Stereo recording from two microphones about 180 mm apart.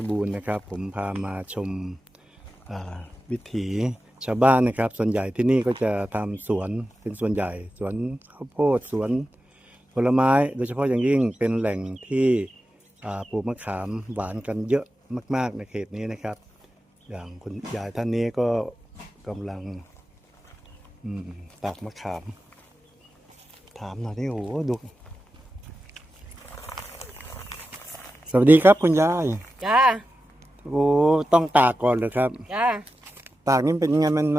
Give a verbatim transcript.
บูรณ์นะครับผมพามาชมวิถีชาวบ้านนะครับส่วนใหญ่ที่นี่ก็จะทำสวนเป็นส่วนใหญ่สวนข้าวโพดสวนผลไม้โดยเฉพาะอย่างยิ่งเป็นแหล่งที่ปลูกมะขามหวานกันเยอะมากๆในเขตนี้นะครับอย่างคุณยายท่านนี้ก็กำลังตากมะขามถามหน่อยนี่โอ้โหดูสวัสดีครับคุณยายจ้าโอ้ต้องตากก่อนเหรอครับจ้าตากนี่เป็นไงมัน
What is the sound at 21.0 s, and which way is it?
Speech, centre (ahead or behind).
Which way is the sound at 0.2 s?
10° right (ahead or behind).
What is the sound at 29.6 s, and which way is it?
Speech, 5° right (ahead or behind).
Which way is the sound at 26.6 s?
15° left (ahead or behind).